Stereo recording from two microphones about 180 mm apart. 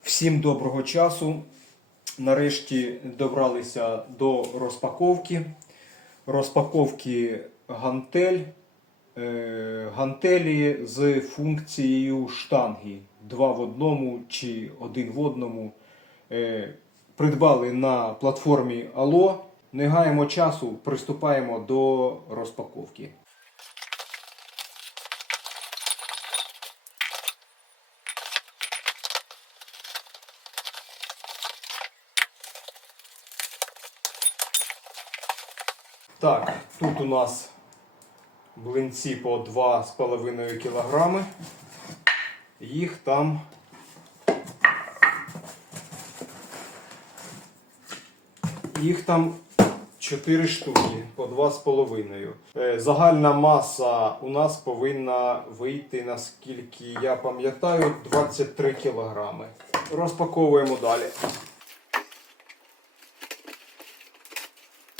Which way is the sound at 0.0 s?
50° left (ahead or behind).